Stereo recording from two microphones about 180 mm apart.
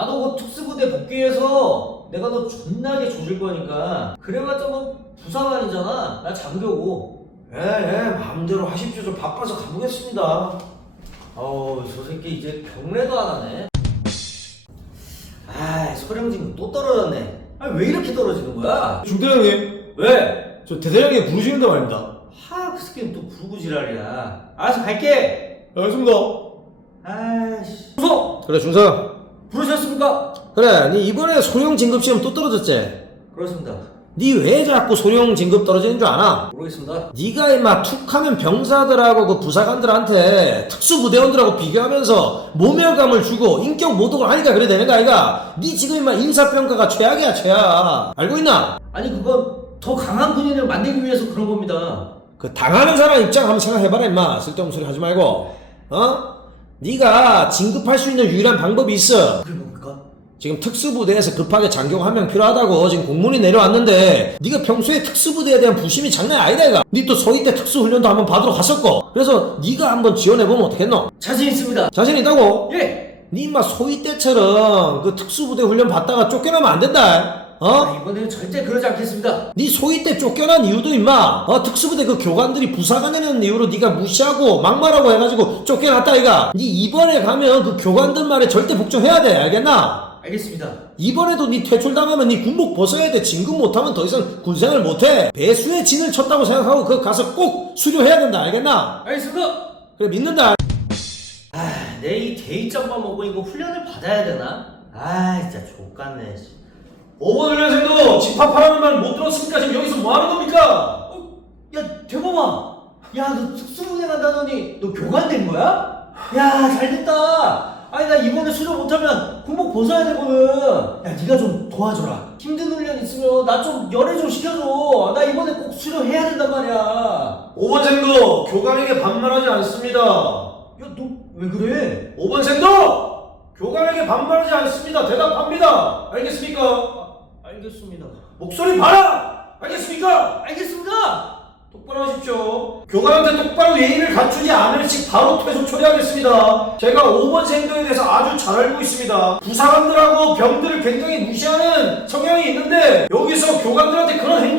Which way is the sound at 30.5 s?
25° right (ahead or behind).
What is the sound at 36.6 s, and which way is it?
A man's voice, centre (ahead or behind).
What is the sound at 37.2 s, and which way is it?
Speech, 25° right (ahead or behind).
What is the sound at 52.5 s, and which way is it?
A man's voice, 30° right (ahead or behind).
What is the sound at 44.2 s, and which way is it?
Speech, 25° right (ahead or behind).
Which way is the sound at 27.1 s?
Centre (ahead or behind).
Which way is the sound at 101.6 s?
Centre (ahead or behind).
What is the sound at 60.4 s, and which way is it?
A man's voice, 30° right (ahead or behind).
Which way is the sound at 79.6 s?
25° right (ahead or behind).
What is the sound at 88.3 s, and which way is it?
A man's voice, 30° right (ahead or behind).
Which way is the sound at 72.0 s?
30° right (ahead or behind).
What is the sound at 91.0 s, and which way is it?
Speech, 25° right (ahead or behind).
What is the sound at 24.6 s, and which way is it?
A man's voice, centre (ahead or behind).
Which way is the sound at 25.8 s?
45° left (ahead or behind).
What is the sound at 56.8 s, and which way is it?
A man's voice, 30° right (ahead or behind).